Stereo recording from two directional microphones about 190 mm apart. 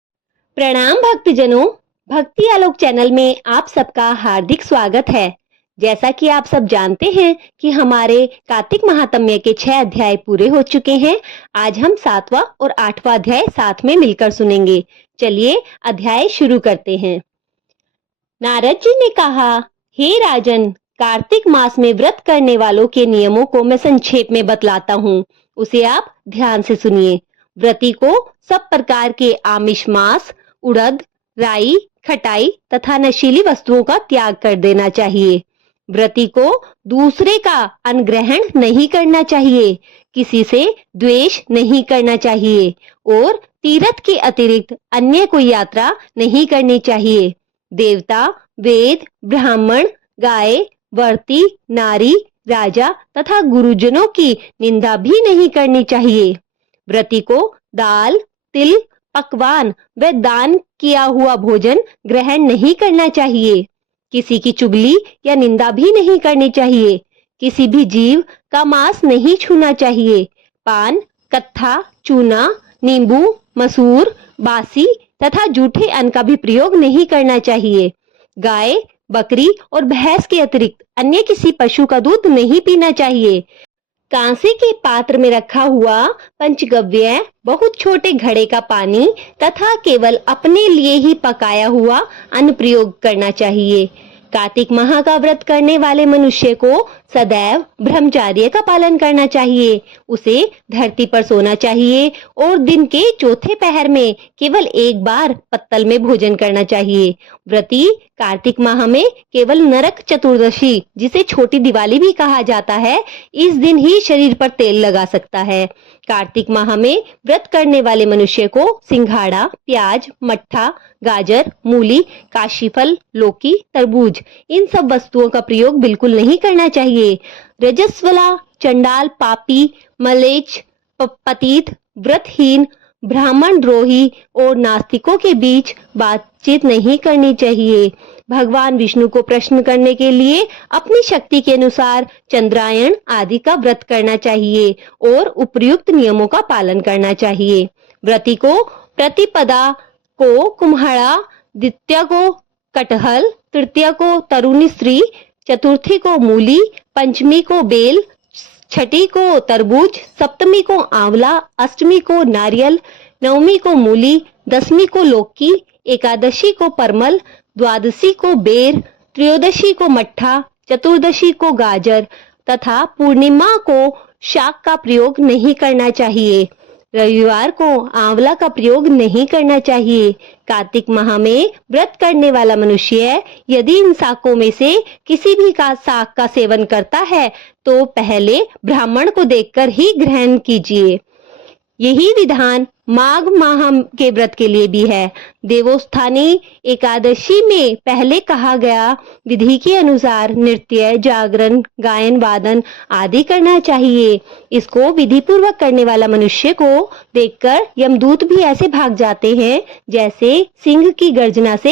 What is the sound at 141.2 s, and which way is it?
Speech, 45° right (ahead or behind).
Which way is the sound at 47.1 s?
45° right (ahead or behind).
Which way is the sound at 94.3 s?
40° right (ahead or behind).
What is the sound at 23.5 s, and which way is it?
Speech, 35° right (ahead or behind).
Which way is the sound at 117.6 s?
40° right (ahead or behind).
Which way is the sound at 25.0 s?
30° right (ahead or behind).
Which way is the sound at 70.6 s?
50° right (ahead or behind).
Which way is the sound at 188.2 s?
50° right (ahead or behind).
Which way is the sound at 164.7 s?
45° right (ahead or behind).